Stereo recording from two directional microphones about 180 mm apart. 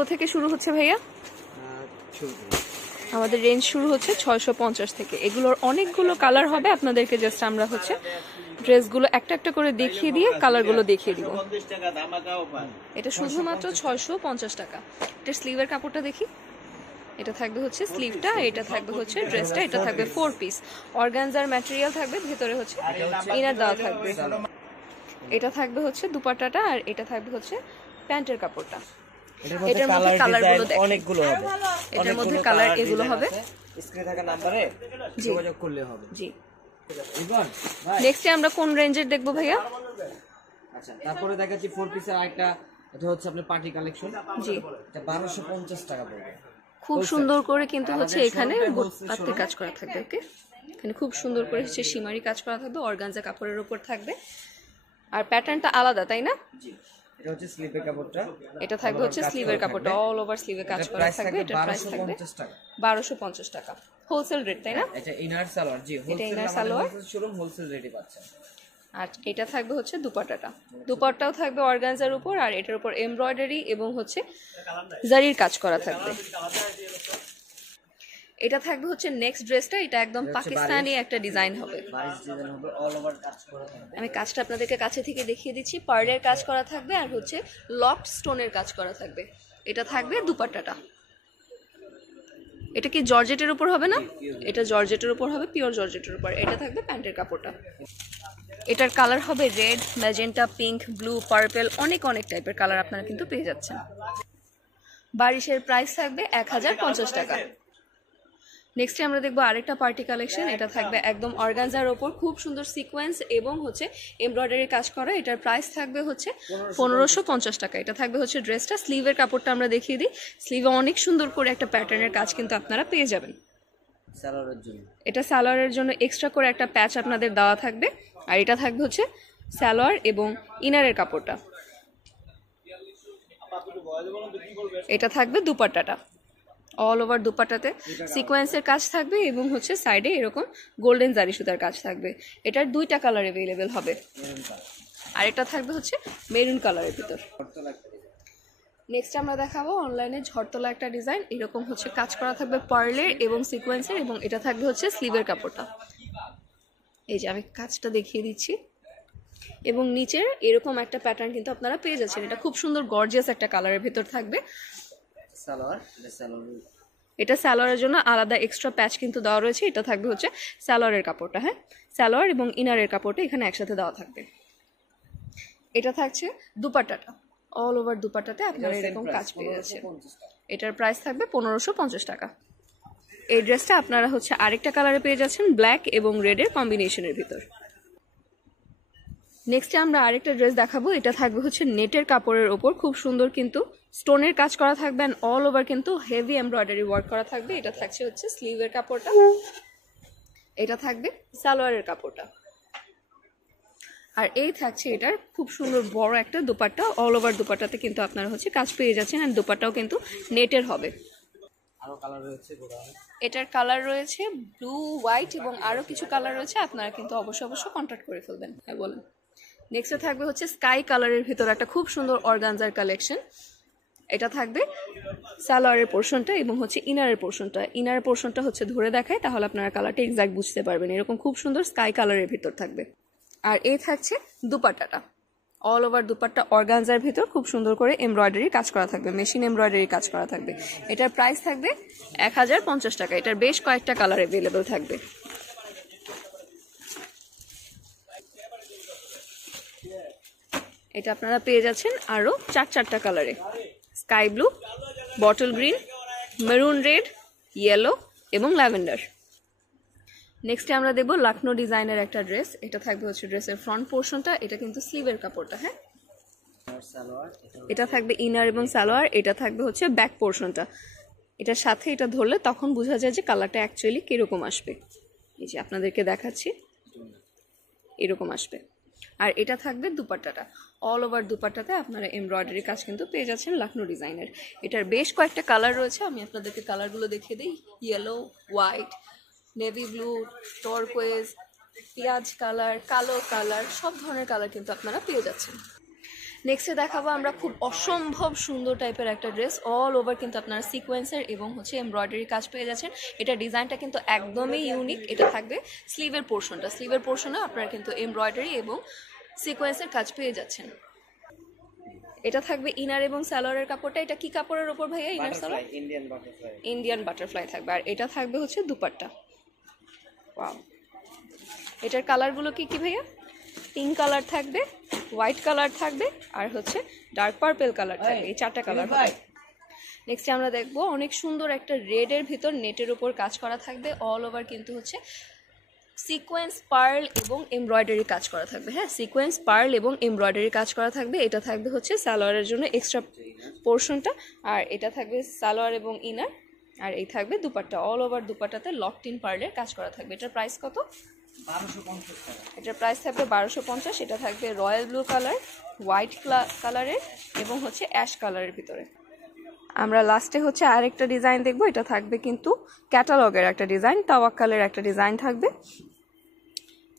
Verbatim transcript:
থেকে শুরু হচ্ছে ভাইয়া? আমাদের রেঞ্জ শুরু হচ্ছে ছয়শো পঞ্চাশ থেকে। এগুলোর অনেকগুলো কালার হবে, আপনাদেরকে জাস্ট আমরা হচ্ছে ড্রেসগুলো একটা একটা করে দেখিয়ে দিয়ে কালারগুলো দেখিয়ে দিব। এটা শুধুমাত্র ছয়শো পঞ্চাশ টাকা। এটা স্লিভের কাপড়টা দেখি, এটা থাকবে হচ্ছে স্লিভটা, এটা থাকবে হচ্ছে ড্রেসটা, এটা থাকবে ফোর পিস অর্গানজার ম্যাটেরিয়াল থাকবে, ভেতরে হচ্ছে ইনার দেওয়া থাকবে। এটা থাকবে হচ্ছে দুপাট্টাটা, আর এটা থাকবে হচ্ছে প্যান্টের কাপড়টা। এটার মধ্যে কালারগুলো অনেকগুলো হবে, এটার মধ্যে কালার এগুলো হবে, স্ক্রিনে থাকা নম্বরে যোগাযোগ করলে হবে। জি, নেক্সট আমরা কোন রেঞ্জের দেখব ভাইয়া? আচ্ছা, তারপরে দেখাচ্ছি ফোর পিসের আরেকটা, এটা হচ্ছে আপনার পার্টি কালেকশন। জি, এটা বারোশো পঞ্চাশ টাকা পড়বে। খুব সুন্দর করে কিন্তু হচ্ছে এখানে পাত্রের কাজ করা থাকবে। ওকে, এখানে খুব সুন্দর করে হচ্ছে শিমারি কাজ করা থাকবে, অর্গানজা কাপড়ের উপর থাকবে, আর প্যাটার্নটা আলাদা, তাই না? জি, এটা হচ্ছে স্লিভের কাপড়টা, এটা থাকবে হচ্ছে স্লিভের কাপড়টা, অল ওভার স্লিভে কাজ করা থাকবে। এটা প্রাইস থাকবে বারোশো পঞ্চাশ টাকা, হোলসেল রেট, তাই না? এটা ইনার সালোয়ার। জি, এটা ইনার সালোয়ার, শোরুম হোলসেল রেটে পাচ্ছেন। আর এটা থাকবে হচ্ছে দুপাট্টাটা, দুপাট্টাও থাকবে অর্গানজার উপর, আর এটার উপর এমব্রয়ডারি এবং হচ্ছে জারির কাজ করা থাকবে। এটা থাকবে হচ্ছে নেক্সট ড্রেসটা, এটা একদম পাকিস্তানি একটা ডিজাইন হবে, আমি কাজটা আপনাদেরকে কাছে থেকে দেখিয়ে দিচ্ছি। পার্লের কাজ করা থাকবে, আর হচ্ছে লকড স্টোনের কাজ করা থাকবে। এটা থাকবে দুপাট্টাটা। এটা কি জর্জেটের উপর হবে না? এটা জর্জেটের উপর হবে, পিওর জর্জেটের উপর। এটা থাকবে প্যান্টের কাপড়টা। এটার কালার হবে red, magenta, pink, blue, purple, অনেক অনেক টাইপের কালার আপনারা কিন্তু পেয়ে যাচ্ছেন। বারিশের প্রাইস থাকবে এক হাজার পঞ্চাশ টাকা। নেক্সট আমরা দেখবো আরেকটা পার্টি কালেকশন। এটা থাকবে একদম অর্গানজার ওপর, খুব সুন্দর সিকোয়েন্স এবং হচ্ছে এমব্রয়ডারি কাজ করা। এটার প্রাইস থাকবে হচ্ছে পনেরোশো পঞ্চাশ টাকা। এটা থাকবে হচ্ছে ড্রেসটা, স্লিভের কাপড়টা আমরা দেখিয়ে দিই। স্লিভে অনেক সুন্দর করে একটা প্যাটার্নের কাজ কিন্তু আপনারা পেয়ে যাবেন। এটা সালোয়ারের জন্য এক্সট্রা করে একটা প্যাচ আপনাদের দেওয়া থাকবে, আর এটা থাকবে হচ্ছে সালোয়ার এবং ইনারের কাপড়টা। এটা থাকবে দুপাট্টাটা, অল ওভার দুপাট্টাতে সিকোয়েন্সের কাজ থাকবে এবং হচ্ছে সাইডে এরকম গোল্ডেন জারি সুতার কাজ থাকবে। এটার দুইটা কালার অ্যাভেলেবেল হবে, আর এটা থাকবে হচ্ছে মেরুন কালারের ভিতর। নেক্সট আমরা দেখাবো অনলাইনে ঝড়তলা একটা ডিজাইন, এরকম হচ্ছে কাজ করা থাকবে পার্লের এবং সিকোয়েন্সের, এবং এটা থাকবে হচ্ছে স্লিভের কাপড়টা। এই যে আমি কাজটা দেখিয়ে দিচ্ছি, এবং নিচের এরকম একটা প্যাটার্ন কিন্তু আপনারা পেয়ে যাচ্ছেন। এটা খুব সুন্দর গর্জিয়াস একটা কালারের ভিতর থাকবে। এটা সালোয়ারের জন্য আলাদা এক্সট্রা প্যাচ কিন্তু দেওয়া রয়েছে। এটা থাকবে হচ্ছে সালোয়ারের কাপড়টা, হ্যাঁ, সালোয়ার এবং ইনারের কাপড়টা এখানে একসাথে দেওয়া থাকবে। এটা থাকছে দুপাট্টাটা, অল ওভার দুপাট্টাতে আপনারা এরকম কাজ পেয়ে যাচ্ছেন। এটার প্রাইস থাকবে পনেরোশো পঞ্চাশ টাকা। এই ড্রেসটা আপনারা হচ্ছে আরেকটা কালারে পেয়ে যাচ্ছেন, ব্ল্যাক এবং রেডের কম্বিনেশনের ভিতর। নেক্সটে আমরা আরেকটা ড্রেস দেখাবো। এটা থাকবে হচ্ছে নেটের কাপড়ের ওপর, খুব সুন্দর কিন্তু স্টোনের কাজ করা থাকবে, অ্যান্ড অল ওভার কিন্তু হেভি এমব্রয়ডারি ওয়ার্ক করা থাকবে। এটা থাকছে হচ্ছে স্লিভের কাপড়টা, এটা থাকবে সালোয়ারের কাপড়টা। আর এই থাকছে এটার খুব সুন্দর বড় একটা দোপাট্টা, অল ওভার দোপাট্টাতে কিন্তু আপনারা হচ্ছে কাজ পেয়ে যাচ্ছেন। আর দোপাট্টাও কিন্তু নেটের হবে। আরো কালার রয়েছে, এটার কালার রয়েছে ব্লু, হোয়াইট এবং আরো কিছু কালার রয়েছে, আপনারা কিন্তু অবশ্যই অবশ্যই কন্ট্যাক্ট করে ফেলবেন। হ্যাঁ বলেন। নেক্সটে থাকবে হচ্ছে স্কাই কালারের ভিতরে একটা খুব সুন্দর অর্গানজার কালেকশন। এটা থাকবে সালোয়ারের পোর্শনটা এবং হচ্ছে ইনারের পোর্শনটা। ইনারের পোর্শনটা হচ্ছে ধরে দেখায়, তাহলে আপনারা কালারটা এক্সাক্ট বুঝতে পারবেন। এরকম খুব সুন্দর স্কাই কালারের ভিতর থাকবে। আর এই থাকছে দুপাট্টাটা, অল ওভার দুপাট্টা অর্গানজার ভিতর খুব সুন্দর করে এমব্রয়ডারি কাজ করা থাকবে, মেশিন এমব্রয়ডারি কাজ করা থাকবে। এটার প্রাইস থাকবে এক হাজার পঞ্চাশ টাকা। এটার বেশ কয়েকটা কালার অ্যাভেলেবেল থাকবে। এটা আপনারা পেয়ে যাচ্ছেন আরো চার চারটা কালারে, sky blue, bottle green, maroon red, yellow এবং ল্যাভেন্ডার। নেক্সটে আমরা দেখবো লখনৌ ডিজাইনের একটা ড্রেস। এটা থাকবে হচ্ছে ড্রেসের ফ্রন্ট পোর্শনটা, এটা কিন্তু স্লিভের কাপড়টা। হ্যাঁ, এটা থাকবে ইনার এবং সালোয়ার। এটা থাকবে হচ্ছে ব্যাক পোর্শনটা। এটার সাথে এটা ধরলে তখন বোঝা যায় যে কালারটা অ্যাকচুয়ালি কিরকম আসবে। এই যে আপনাদেরকে দেখাচ্ছি, এরকম আসবে। আর এটা থাকবে দুপাট্টাটা, অল ওভার দুপাট্টাতে আপনারা এমব্রয়ডারি কাজ কিন্তু পেয়ে যাচ্ছেন লখনৌ ডিজাইনের। এটার বেশ কয়েকটা কালার রয়েছে, আমি আপনাদেরকে কালারগুলো দেখিয়ে দিই। ইয়েলো, হোয়াইট, নেভি ব্লু, টর্কোয়েজ, পেঁয়াজ কালার, কালো কালার, সব ধরনের কালার কিন্তু আপনারা পেয়ে যাচ্ছেন। নেক্সটে দেখাবো আমরা খুব অসম্ভব সুন্দর টাইপের একটা ড্রেস, অল ওভার কিন্তু আপনারা সিকোয়েন্সের এবং হচ্ছে এমব্রয়ডারি কাজ পেয়ে যাচ্ছেন। এটা ডিজাইনটা কিন্তু একদমই ইউনিক। এটা থাকবে স্লিভের পোর্শনটা, স্লিভের পোর্শনে আপনারা কিন্তু এমব্রয়ডারি এবং সিকোয়েন্সের কাজ পেয়ে যাচ্ছেন। এটা থাকবে ইনার এবং সালোয়ারের কাপড়টা। এটা কি কাপড়ের ওপর ভাইয়া? Inner salwar Indian butterfly, Indian butterfly থাকবে। আর এটা থাকবে হচ্ছে দুপাট্টা। ওয়াও, এটার কালারগুলো কি কি ভাইয়া? পিঙ্ক কালার থাকবে, হোয়াইট কালার থাকবে, আর হচ্ছে ডার্ক পার্পল কালার থাকবে। এই চারটা কালার হবে। নেক্সট আমরা দেখবো অনেক সুন্দর একটা রেডের ভিতর নেটের উপর কাজ করা থাকবে, অল ওভার কিন্তু হচ্ছে সিকোয়েন্স, পার্ল এবং এমব্রয়ডারি কাজ করা থাকবে। হ্যাঁ, সিকোয়েন্স, পার্ল এবং এমব্রয়ডারি কাজ করা থাকবে। এটা থাকবে হচ্ছে সালোয়ারের জন্য এক্সট্রা পোর্শনটা, আর এটা থাকবে সালোয়ার এবং ইনার, আর এই থাকবে dupatta. All over দুপাট্টাতে locked in পার্লের কাজ করা থাকবে। এটার প্রাইস কত? বারোশো পঞ্চাশ টাকা। এটার প্রাইস থাকবে বারোশো পঞ্চাশ। এটা থাকবে রয়্যাল ব্লু কালার, হোয়াইট কালারের এবং হচ্ছে অ্যাশ কালারের ভিতরে। আমরা লাস্টে হচ্ছে আরেকটা ডিজাইন দেখবো। এটা থাকবে কিন্তু ক্যাটালগের একটা ডিজাইন, তাওয়াক্কালের একটা ডিজাইন থাকবে।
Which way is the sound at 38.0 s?
Centre (ahead or behind).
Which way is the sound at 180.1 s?
Centre (ahead or behind).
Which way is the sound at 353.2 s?
15° left (ahead or behind).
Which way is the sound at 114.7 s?
15° left (ahead or behind).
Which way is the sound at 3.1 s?
Centre (ahead or behind).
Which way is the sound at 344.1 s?
Centre (ahead or behind).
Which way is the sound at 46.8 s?
Centre (ahead or behind).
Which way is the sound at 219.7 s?
15° left (ahead or behind).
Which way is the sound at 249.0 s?
35° right (ahead or behind).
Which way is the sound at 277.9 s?
10° left (ahead or behind).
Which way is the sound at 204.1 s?
20° left (ahead or behind).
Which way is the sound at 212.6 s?
Centre (ahead or behind).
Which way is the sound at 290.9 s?
25° left (ahead or behind).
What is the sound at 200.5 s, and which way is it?
A woman's voice, 20° left (ahead or behind).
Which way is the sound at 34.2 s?
50° right (ahead or behind).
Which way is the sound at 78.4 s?
15° left (ahead or behind).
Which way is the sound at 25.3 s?
15° left (ahead or behind).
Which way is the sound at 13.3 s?
Centre (ahead or behind).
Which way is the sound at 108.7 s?
5° left (ahead or behind).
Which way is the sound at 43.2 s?
35° right (ahead or behind).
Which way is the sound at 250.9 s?
15° left (ahead or behind).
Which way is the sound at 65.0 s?
75° right (ahead or behind).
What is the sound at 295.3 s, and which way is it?
Speech, 5° left (ahead or behind).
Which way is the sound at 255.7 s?
35° right (ahead or behind).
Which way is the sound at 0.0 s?
10° right (ahead or behind).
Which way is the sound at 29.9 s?
30° right (ahead or behind).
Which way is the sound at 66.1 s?
15° left (ahead or behind).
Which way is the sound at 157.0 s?
5° left (ahead or behind).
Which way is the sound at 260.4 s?
5° left (ahead or behind).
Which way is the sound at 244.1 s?
15° left (ahead or behind).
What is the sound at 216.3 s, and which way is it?
Speech, centre (ahead or behind).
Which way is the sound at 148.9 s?
20° left (ahead or behind).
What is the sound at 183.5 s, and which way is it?
A woman's voice, 15° left (ahead or behind).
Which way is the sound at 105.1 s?
15° left (ahead or behind).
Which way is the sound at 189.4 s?
15° left (ahead or behind).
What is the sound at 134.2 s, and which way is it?
Speech, centre (ahead or behind).